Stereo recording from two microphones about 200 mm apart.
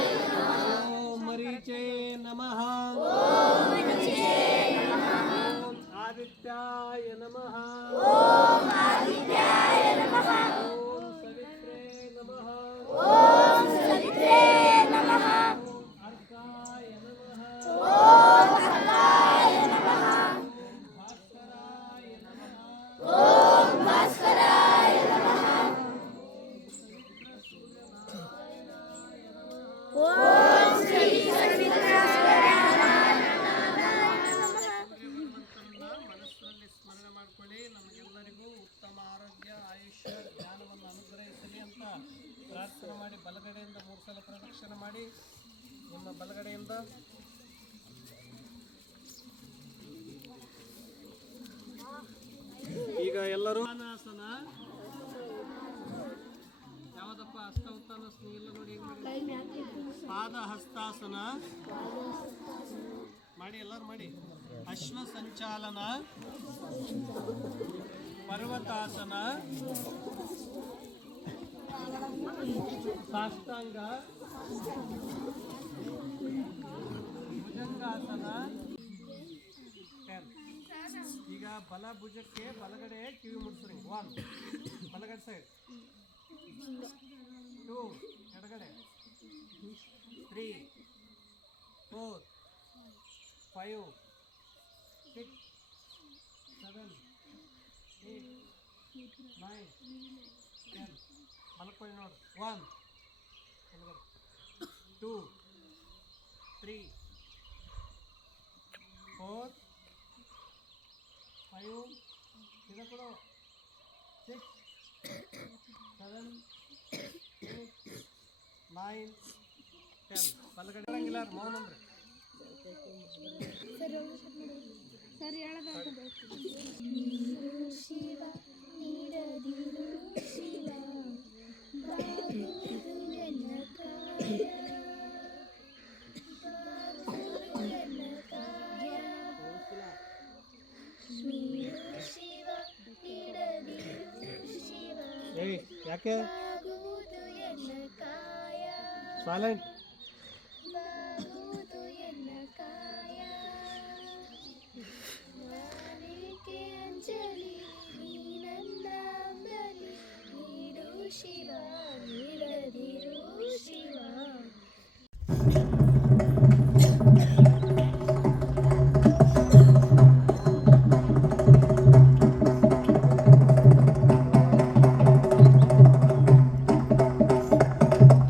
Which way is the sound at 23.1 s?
25° left (ahead or behind).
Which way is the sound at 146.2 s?
65° left (ahead or behind).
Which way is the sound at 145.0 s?
50° left (ahead or behind).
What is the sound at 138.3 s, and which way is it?
Music, 50° left (ahead or behind).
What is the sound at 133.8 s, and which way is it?
Music, 50° left (ahead or behind).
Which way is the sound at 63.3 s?
Centre (ahead or behind).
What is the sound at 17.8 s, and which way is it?
Crowd, 15° left (ahead or behind).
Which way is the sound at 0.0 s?
20° right (ahead or behind).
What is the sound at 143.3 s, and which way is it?
Music, 55° left (ahead or behind).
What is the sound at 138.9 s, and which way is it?
Child singing, 45° left (ahead or behind).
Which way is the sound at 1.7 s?
25° right (ahead or behind).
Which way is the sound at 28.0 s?
10° left (ahead or behind).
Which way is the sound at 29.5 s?
65° left (ahead or behind).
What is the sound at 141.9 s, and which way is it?
Music, 70° left (ahead or behind).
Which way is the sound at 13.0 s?
10° left (ahead or behind).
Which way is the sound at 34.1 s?
50° left (ahead or behind).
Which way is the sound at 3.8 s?
Centre (ahead or behind).